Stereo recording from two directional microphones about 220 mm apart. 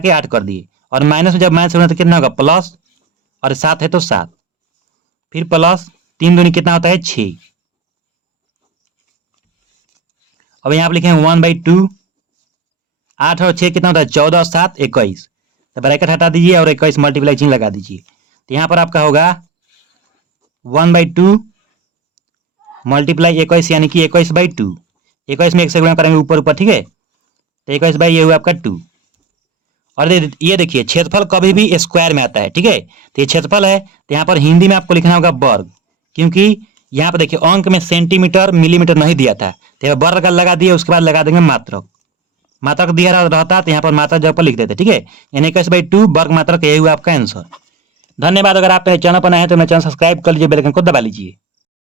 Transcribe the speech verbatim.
के आठ कर दिए और माइनस में जब माइनस होना तो कितना होगा प्लस और सात है तो सात, फिर प्लस तीन दूनी कितना होता है छः। अब यहाँ पर लिखेंगे वन बाई टू, आठ और छः कितना होता है चौदह, सात इक्कीस, तो ब्रैकेट हटा दीजिए और इक्कीस मल्टीप्लाई चिन्ह लगा दीजिए। तो यहाँ पर आपका होगा वन बाई टू मल्टीप्लाई इक्कीस यानी कि इक्कीस बाई टू, इक्कीस में एक से गुणा करेंगे ऊपर ऊपर, ठीक है, तो इक्कीस बाई ये हुआ आपका टू। और ये देखिए क्षेत्रफल कभी भी स्क्वायर में आता है, ठीक है, तो ये क्षेत्रफल है, तो यहाँ पर हिंदी में आपको लिखना होगा वर्ग, क्योंकि यहाँ पर देखिए अंक में सेंटीमीटर मिलीमीटर नहीं दिया था, तो वर्ग लगा दिए, उसके बाद लगा देंगे मात्रक, मात्रक दिया रहता तो यहाँ पर मात्रक जगह पर लिख देते, ठीक है, यानी इक्कीस बाई टू वर्ग मात्रक, यही हुआ आपका आंसर। धन्यवाद। अगर आप मेरे चैनल पर नए हैं तो मेरे चैनल सब्सक्राइब कर लीजिए, बेल आइकन को दबा लीजिए।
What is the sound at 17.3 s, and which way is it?
Speech, 35° right (ahead or behind).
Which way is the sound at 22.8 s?
35° right (ahead or behind).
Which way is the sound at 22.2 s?
35° right (ahead or behind).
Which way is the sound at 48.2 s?
25° right (ahead or behind).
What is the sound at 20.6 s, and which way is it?
Speech, 40° right (ahead or behind).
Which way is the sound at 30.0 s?
40° right (ahead or behind).